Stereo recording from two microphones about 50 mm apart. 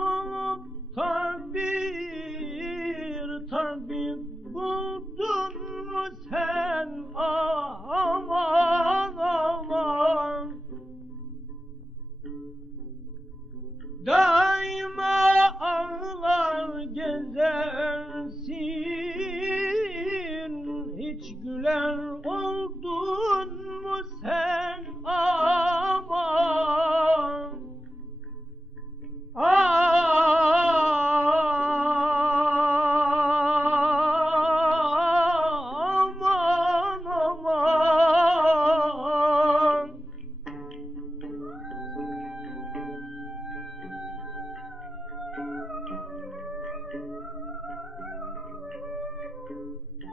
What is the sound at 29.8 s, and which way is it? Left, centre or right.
Music, centre.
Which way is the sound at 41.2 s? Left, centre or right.
Centre.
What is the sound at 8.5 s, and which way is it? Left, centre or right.
Music, centre.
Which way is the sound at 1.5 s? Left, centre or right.
Centre.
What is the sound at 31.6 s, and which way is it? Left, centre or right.
Music, centre.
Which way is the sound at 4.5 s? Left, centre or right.
Centre.